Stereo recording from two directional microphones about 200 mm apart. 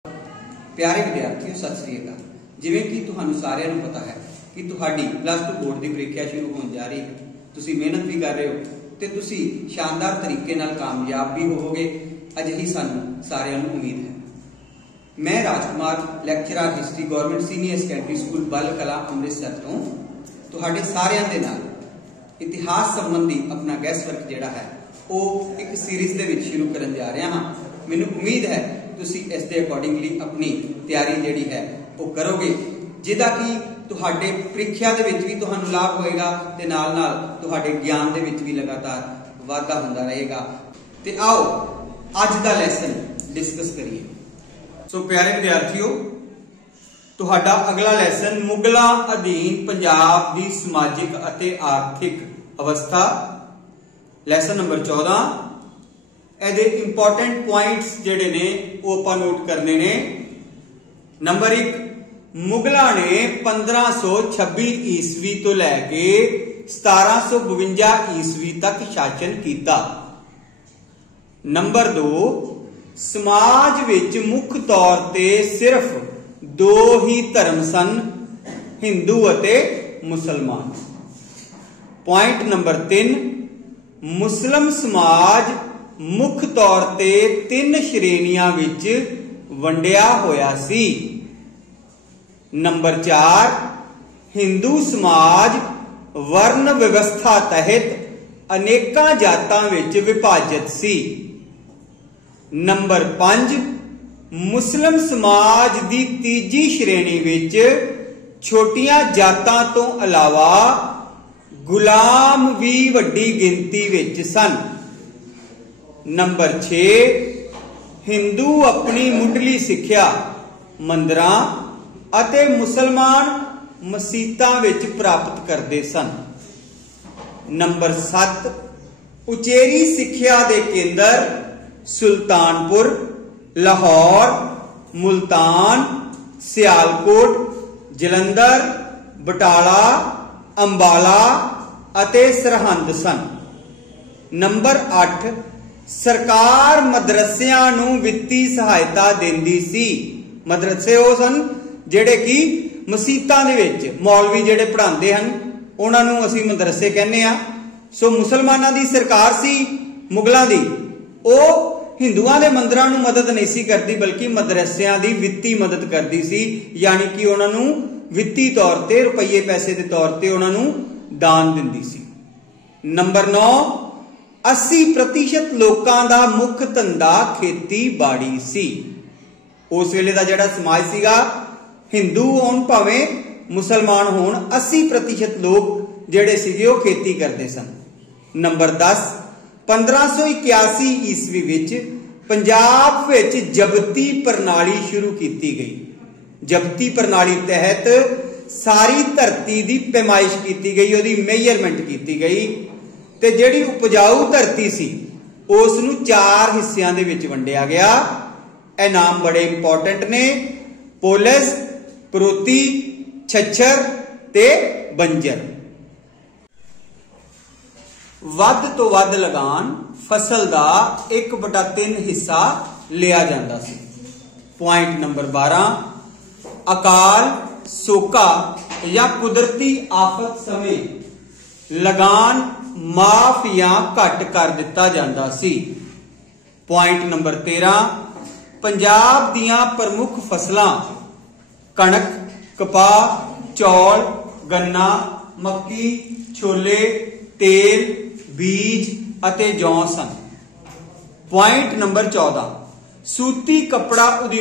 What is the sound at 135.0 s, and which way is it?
A man's voice, 45° left (ahead or behind).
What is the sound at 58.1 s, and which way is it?
Speech, 30° left (ahead or behind).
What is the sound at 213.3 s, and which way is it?
Speech, 40° left (ahead or behind).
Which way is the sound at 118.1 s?
40° left (ahead or behind).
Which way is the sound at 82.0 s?
35° left (ahead or behind).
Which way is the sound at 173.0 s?
40° left (ahead or behind).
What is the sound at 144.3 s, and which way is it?
Speech, 45° left (ahead or behind).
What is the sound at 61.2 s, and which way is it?
A man's voice, 25° left (ahead or behind).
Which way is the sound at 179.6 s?
40° left (ahead or behind).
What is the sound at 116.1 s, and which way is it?
A man's voice, 40° left (ahead or behind).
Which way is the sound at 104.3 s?
40° left (ahead or behind).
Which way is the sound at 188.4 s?
40° left (ahead or behind).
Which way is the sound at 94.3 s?
40° left (ahead or behind).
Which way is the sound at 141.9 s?
45° left (ahead or behind).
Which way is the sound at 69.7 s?
40° left (ahead or behind).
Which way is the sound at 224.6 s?
35° left (ahead or behind).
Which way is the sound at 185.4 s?
40° left (ahead or behind).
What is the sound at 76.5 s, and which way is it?
Speech, 40° left (ahead or behind).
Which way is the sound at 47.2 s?
30° left (ahead or behind).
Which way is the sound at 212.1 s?
45° left (ahead or behind).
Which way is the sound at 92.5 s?
35° left (ahead or behind).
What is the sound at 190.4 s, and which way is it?
A man's voice, 45° left (ahead or behind).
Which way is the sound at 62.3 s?
45° left (ahead or behind).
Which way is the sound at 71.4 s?
35° left (ahead or behind).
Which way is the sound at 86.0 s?
40° left (ahead or behind).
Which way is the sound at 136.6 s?
45° left (ahead or behind).